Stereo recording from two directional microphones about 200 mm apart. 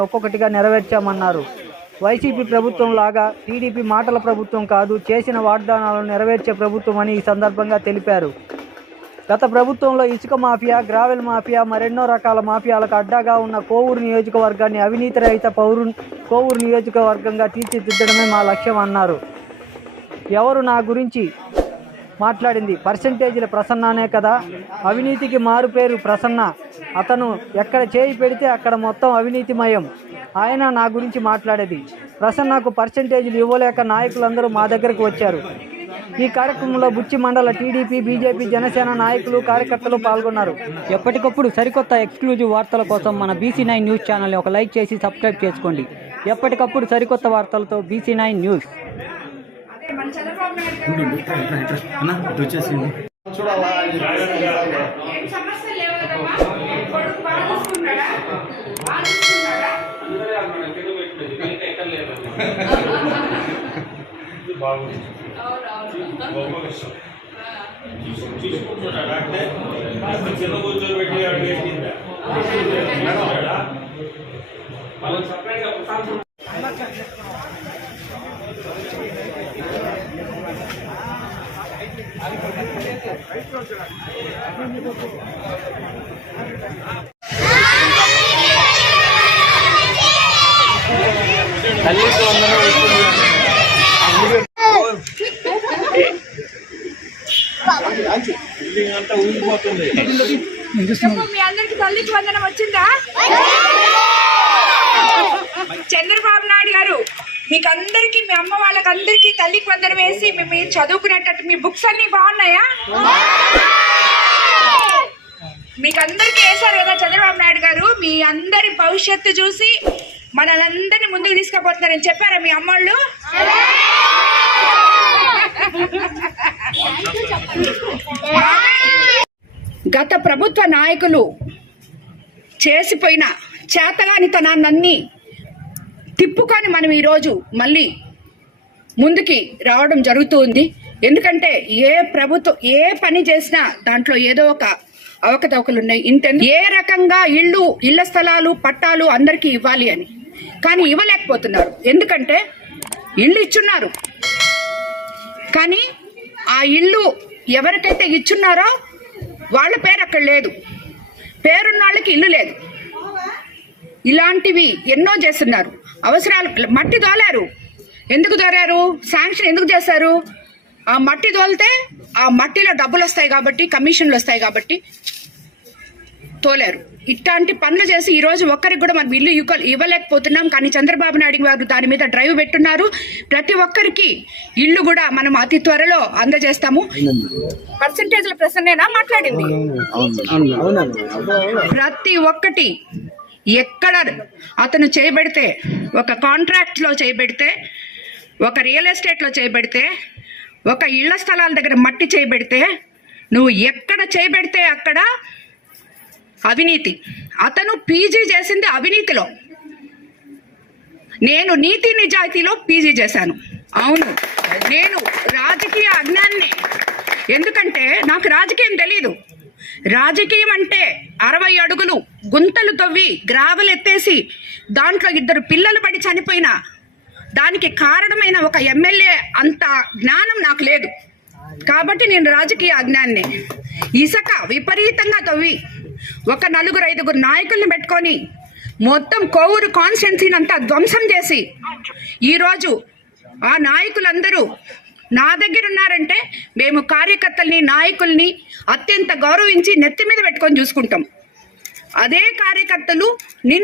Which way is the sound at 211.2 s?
55° right (ahead or behind).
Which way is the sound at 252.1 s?
55° right (ahead or behind).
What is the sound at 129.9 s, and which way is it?
A man's voice, 50° right (ahead or behind).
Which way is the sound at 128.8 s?
40° right (ahead or behind).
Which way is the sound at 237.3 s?
50° right (ahead or behind).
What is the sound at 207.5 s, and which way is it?
A woman's voice, 55° right (ahead or behind).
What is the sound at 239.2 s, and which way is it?
Speech, 55° right (ahead or behind).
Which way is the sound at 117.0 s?
25° right (ahead or behind).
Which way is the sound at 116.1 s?
Centre (ahead or behind).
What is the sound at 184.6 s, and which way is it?
A woman's voice, 55° right (ahead or behind).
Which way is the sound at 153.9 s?
Centre (ahead or behind).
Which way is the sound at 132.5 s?
55° right (ahead or behind).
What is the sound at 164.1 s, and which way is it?
A woman's voice, 55° right (ahead or behind).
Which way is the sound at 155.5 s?
55° right (ahead or behind).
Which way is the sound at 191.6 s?
60° right (ahead or behind).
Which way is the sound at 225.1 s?
50° right (ahead or behind).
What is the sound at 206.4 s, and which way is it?
A woman's voice, 55° right (ahead or behind).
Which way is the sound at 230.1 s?
10° right (ahead or behind).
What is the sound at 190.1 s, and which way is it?
Speech, 20° left (ahead or behind).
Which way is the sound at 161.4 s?
55° right (ahead or behind).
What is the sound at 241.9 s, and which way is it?
A woman's voice, 55° right (ahead or behind).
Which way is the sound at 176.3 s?
55° right (ahead or behind).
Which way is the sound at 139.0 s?
55° right (ahead or behind).